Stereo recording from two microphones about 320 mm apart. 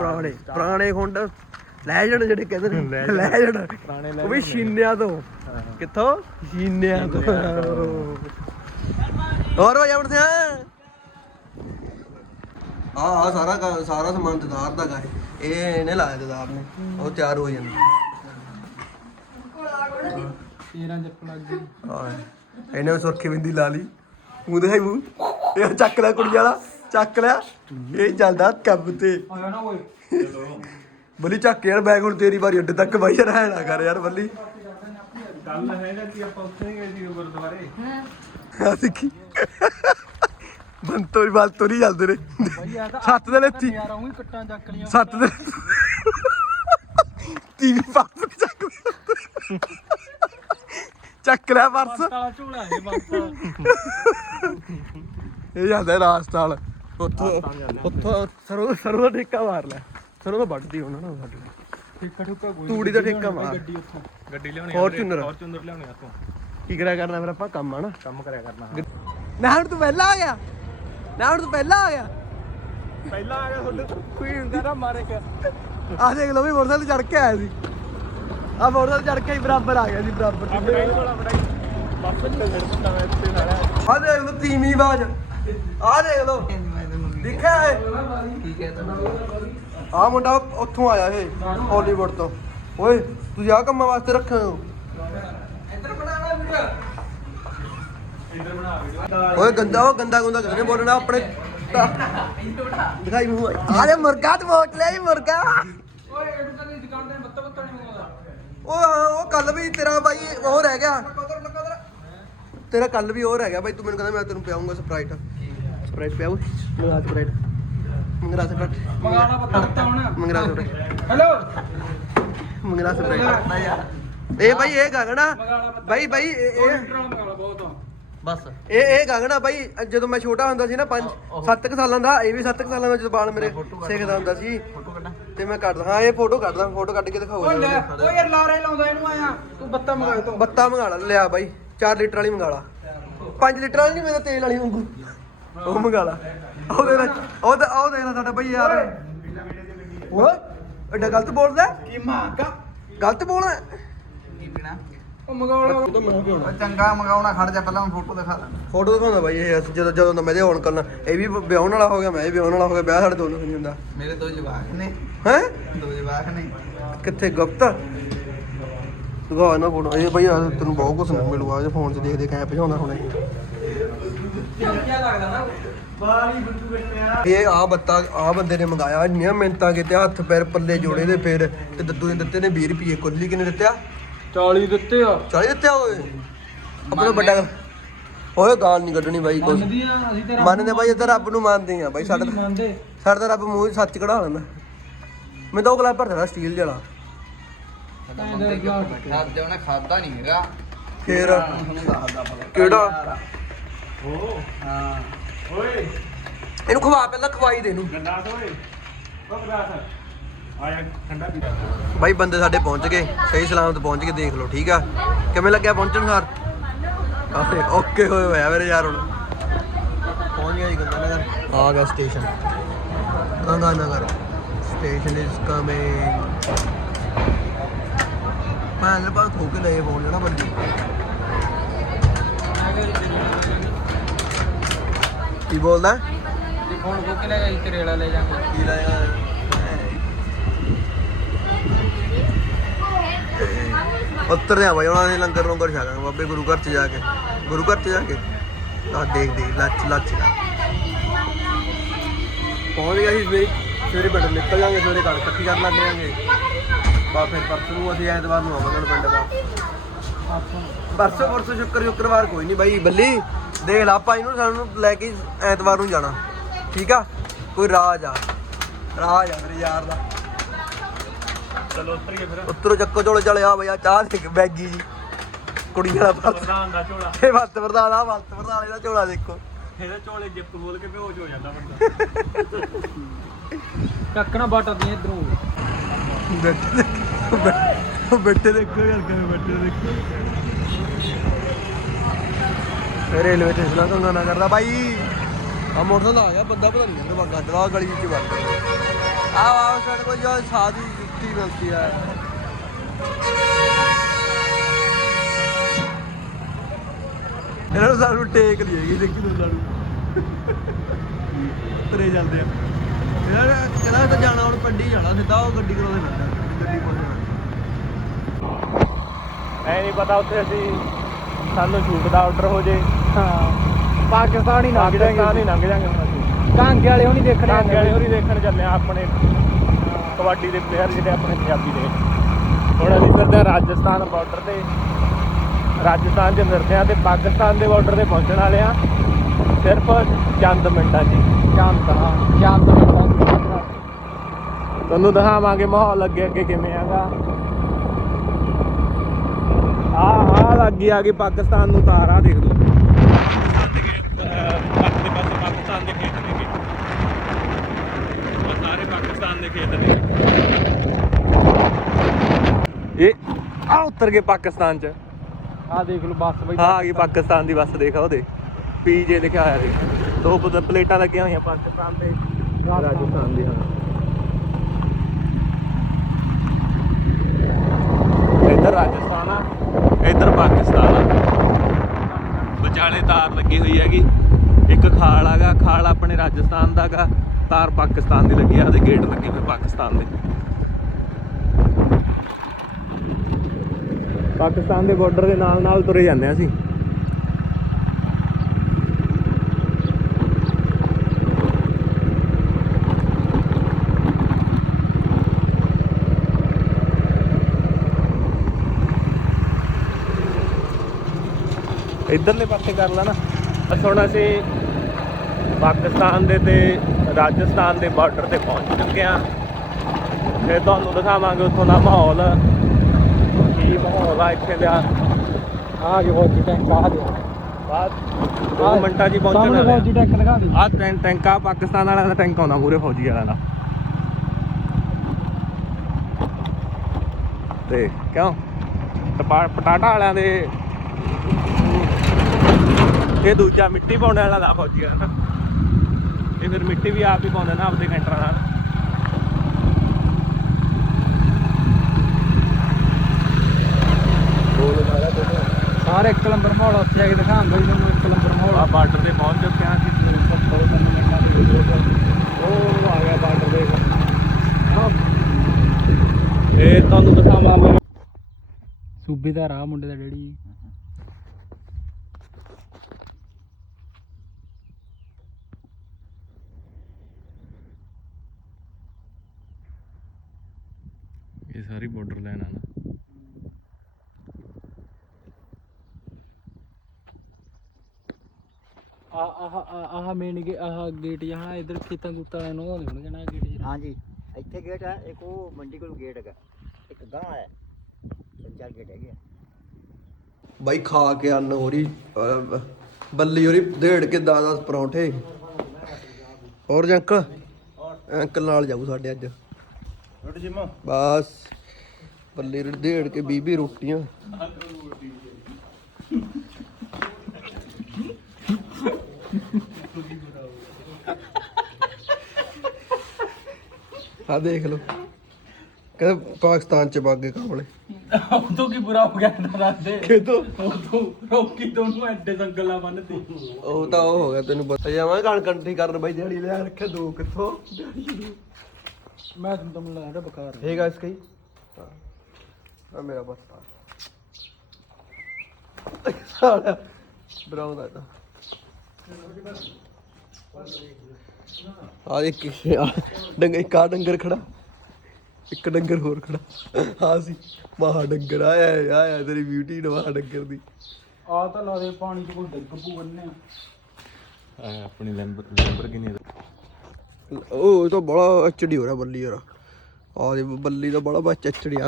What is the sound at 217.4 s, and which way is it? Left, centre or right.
Speech, centre.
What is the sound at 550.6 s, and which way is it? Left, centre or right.
Speech, centre.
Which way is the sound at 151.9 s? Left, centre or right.
Right.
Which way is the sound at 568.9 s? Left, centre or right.
Right.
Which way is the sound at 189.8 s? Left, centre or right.
Right.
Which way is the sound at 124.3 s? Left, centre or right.
Centre.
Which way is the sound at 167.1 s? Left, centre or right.
Centre.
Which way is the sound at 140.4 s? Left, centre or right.
Centre.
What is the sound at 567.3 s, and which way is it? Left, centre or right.
Speech, centre.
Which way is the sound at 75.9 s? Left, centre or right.
Centre.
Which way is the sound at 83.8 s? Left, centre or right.
Centre.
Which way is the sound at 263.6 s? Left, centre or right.
Centre.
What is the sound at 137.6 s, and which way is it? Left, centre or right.
A man's voice, right.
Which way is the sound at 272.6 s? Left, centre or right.
Centre.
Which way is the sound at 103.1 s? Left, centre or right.
Centre.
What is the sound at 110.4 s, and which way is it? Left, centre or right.
Child singing, centre.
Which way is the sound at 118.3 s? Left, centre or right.
Centre.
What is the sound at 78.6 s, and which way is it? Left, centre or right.
Speech, centre.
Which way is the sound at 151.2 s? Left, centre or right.
Centre.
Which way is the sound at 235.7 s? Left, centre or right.
Centre.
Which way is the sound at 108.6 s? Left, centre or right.
Centre.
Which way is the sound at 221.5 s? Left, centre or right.
Right.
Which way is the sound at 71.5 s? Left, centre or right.
Centre.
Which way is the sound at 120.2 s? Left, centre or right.
Centre.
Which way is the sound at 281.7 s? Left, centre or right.
Centre.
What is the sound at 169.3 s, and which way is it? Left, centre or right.
A man's voice, centre.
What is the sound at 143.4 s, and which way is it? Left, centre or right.
A man's voice, centre.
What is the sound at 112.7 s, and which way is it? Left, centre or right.
A man's voice, centre.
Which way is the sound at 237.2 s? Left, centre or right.
Centre.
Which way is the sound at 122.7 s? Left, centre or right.
Centre.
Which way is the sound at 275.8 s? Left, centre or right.
Centre.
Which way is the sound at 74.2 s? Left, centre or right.
Centre.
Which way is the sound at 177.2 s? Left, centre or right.
Centre.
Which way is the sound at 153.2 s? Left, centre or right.
Centre.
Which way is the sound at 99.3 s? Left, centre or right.
Centre.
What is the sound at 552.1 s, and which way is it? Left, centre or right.
Speech, centre.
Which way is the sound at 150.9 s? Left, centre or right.
Centre.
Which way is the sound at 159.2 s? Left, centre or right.
Centre.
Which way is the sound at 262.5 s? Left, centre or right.
Right.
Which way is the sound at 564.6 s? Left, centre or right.
Centre.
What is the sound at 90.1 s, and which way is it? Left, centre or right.
Speech, centre.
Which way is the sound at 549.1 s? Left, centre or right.
Centre.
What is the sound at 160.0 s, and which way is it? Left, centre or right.
A man's voice, centre.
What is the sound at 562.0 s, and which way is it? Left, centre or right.
Speech, centre.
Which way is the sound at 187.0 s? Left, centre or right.
Centre.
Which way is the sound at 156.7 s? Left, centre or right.
Centre.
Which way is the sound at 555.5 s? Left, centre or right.
Right.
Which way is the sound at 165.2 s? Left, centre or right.
Centre.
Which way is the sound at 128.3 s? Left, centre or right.
Centre.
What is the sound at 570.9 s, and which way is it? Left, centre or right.
A man's voice, right.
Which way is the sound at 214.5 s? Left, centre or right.
Centre.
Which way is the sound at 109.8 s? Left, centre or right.
Centre.